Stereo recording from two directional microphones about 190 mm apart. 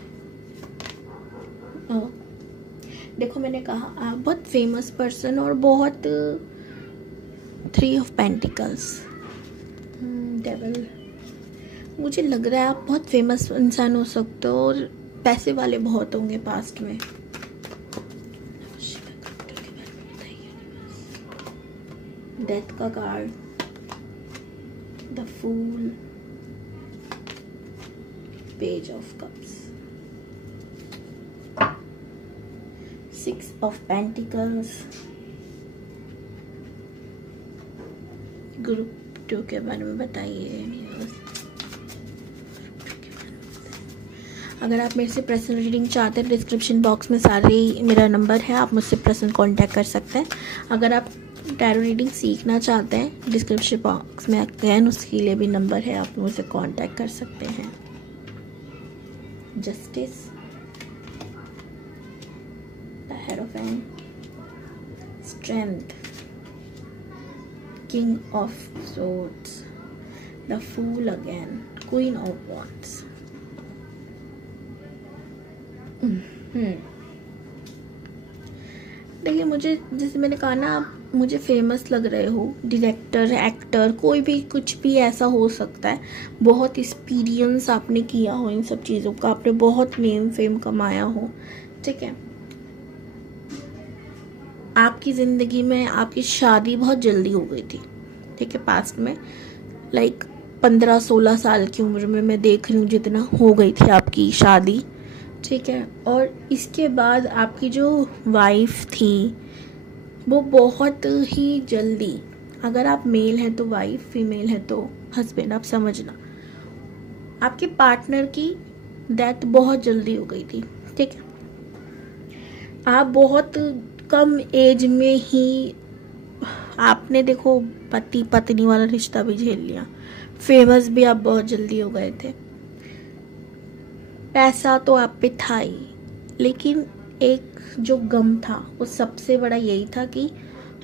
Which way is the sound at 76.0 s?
45° right (ahead or behind).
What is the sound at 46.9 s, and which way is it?
A woman's voice, 55° right (ahead or behind).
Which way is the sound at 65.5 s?
55° right (ahead or behind).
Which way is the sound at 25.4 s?
45° right (ahead or behind).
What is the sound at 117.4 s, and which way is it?
A woman's voice, 60° right (ahead or behind).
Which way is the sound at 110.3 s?
55° right (ahead or behind).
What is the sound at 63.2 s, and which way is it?
Speech, 55° right (ahead or behind).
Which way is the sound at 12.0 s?
50° right (ahead or behind).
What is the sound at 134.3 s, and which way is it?
A woman's voice, 55° right (ahead or behind).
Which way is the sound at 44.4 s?
55° right (ahead or behind).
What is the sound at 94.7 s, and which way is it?
A woman's voice, 55° right (ahead or behind).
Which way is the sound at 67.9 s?
55° right (ahead or behind).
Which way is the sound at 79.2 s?
60° right (ahead or behind).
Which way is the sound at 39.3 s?
60° right (ahead or behind).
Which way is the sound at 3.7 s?
50° right (ahead or behind).